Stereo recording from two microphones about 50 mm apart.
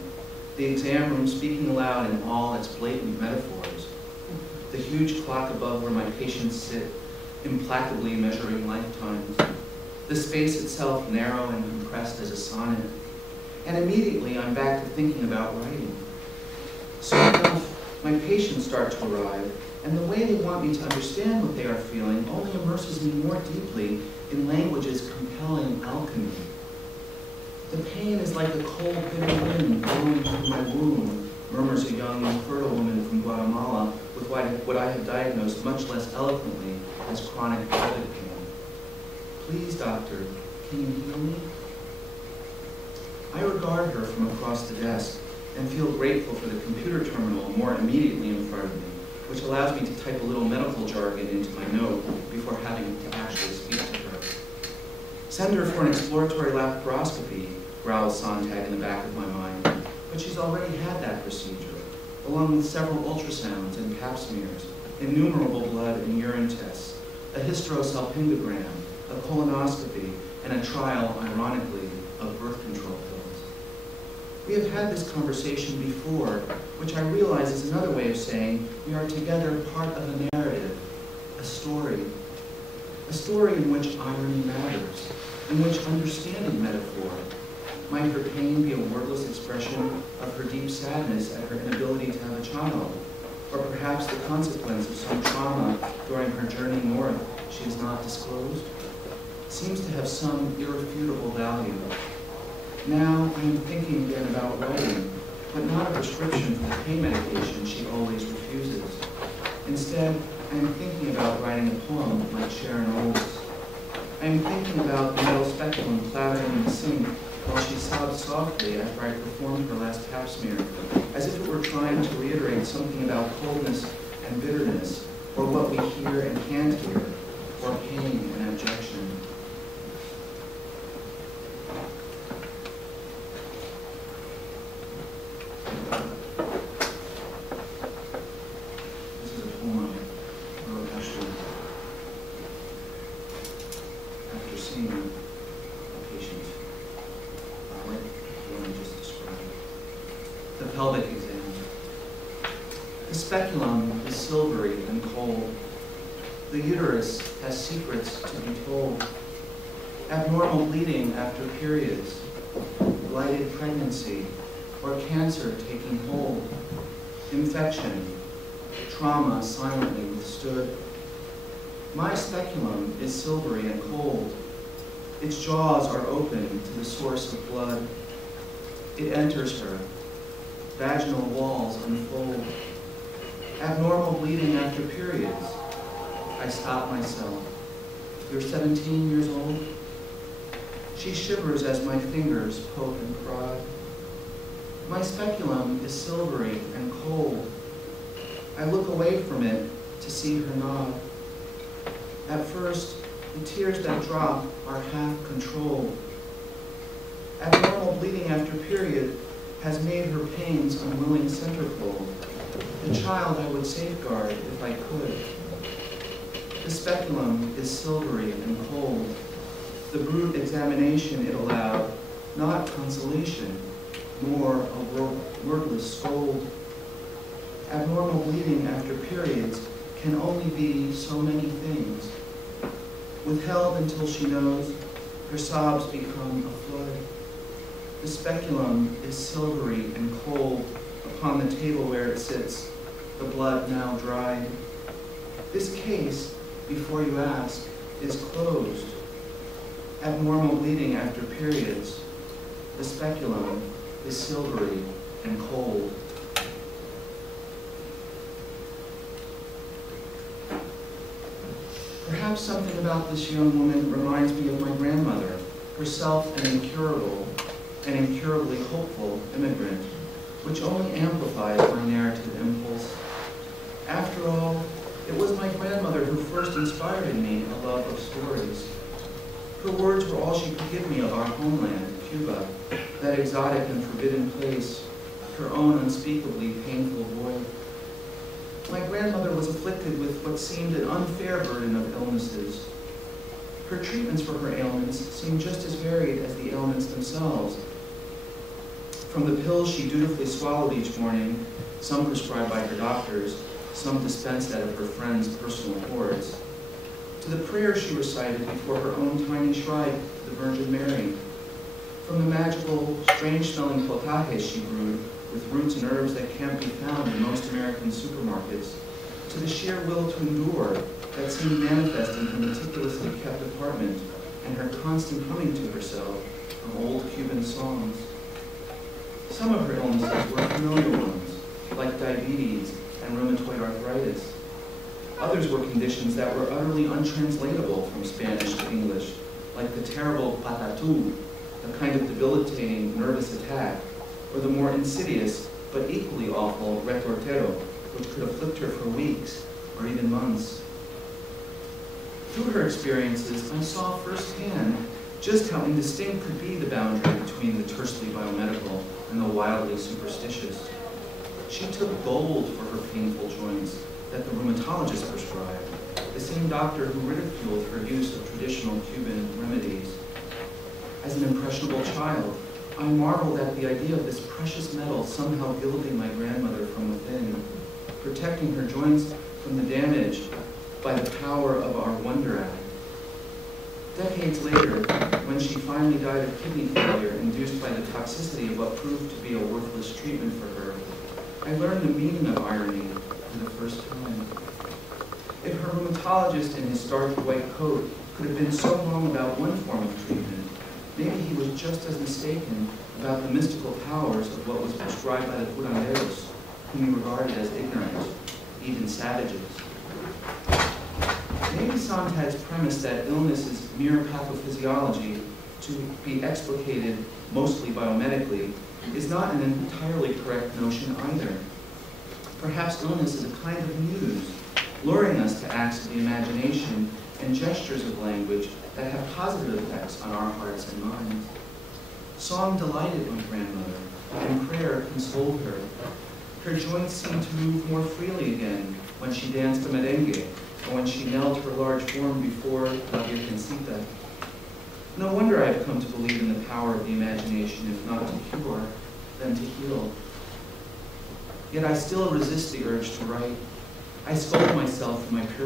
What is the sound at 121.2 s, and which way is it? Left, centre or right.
Speech, centre.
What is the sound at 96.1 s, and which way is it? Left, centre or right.
A man's voice, centre.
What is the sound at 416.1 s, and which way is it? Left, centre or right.
Speech, centre.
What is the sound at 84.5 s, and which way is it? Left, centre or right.
Speech, centre.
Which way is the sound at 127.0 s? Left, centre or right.
Right.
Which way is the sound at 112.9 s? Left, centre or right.
Left.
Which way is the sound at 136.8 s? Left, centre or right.
Left.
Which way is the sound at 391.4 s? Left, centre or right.
Centre.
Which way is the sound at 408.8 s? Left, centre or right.
Centre.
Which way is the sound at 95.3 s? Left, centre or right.
Centre.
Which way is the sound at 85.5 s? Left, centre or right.
Centre.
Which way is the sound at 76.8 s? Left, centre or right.
Centre.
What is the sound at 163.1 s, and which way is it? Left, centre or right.
Speech, centre.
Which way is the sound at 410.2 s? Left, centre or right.
Left.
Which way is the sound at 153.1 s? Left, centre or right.
Centre.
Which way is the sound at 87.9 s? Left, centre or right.
Centre.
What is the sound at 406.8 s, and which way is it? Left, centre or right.
A man's voice, centre.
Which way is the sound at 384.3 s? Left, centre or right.
Centre.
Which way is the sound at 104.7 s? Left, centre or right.
Right.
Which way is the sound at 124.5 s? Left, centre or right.
Centre.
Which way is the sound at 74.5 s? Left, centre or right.
Centre.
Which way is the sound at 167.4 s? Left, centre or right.
Centre.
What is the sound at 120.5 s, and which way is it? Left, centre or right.
Speech, left.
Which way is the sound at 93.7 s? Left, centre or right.
Centre.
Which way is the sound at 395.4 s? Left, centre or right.
Centre.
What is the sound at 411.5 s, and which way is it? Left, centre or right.
Speech, centre.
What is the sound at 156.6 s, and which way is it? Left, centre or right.
Speech, centre.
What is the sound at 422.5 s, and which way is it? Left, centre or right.
Speech, centre.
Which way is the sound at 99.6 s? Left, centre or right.
Centre.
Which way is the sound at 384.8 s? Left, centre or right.
Right.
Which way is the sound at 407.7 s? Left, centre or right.
Centre.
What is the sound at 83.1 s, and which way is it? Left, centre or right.
Speech, centre.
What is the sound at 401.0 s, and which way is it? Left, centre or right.
A man's voice, centre.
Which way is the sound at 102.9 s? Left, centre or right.
Centre.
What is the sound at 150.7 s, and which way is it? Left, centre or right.
A man's voice, centre.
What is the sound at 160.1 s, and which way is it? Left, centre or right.
Speech, centre.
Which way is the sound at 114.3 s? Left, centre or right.
Centre.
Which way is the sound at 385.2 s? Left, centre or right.
Centre.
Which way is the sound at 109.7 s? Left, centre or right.
Centre.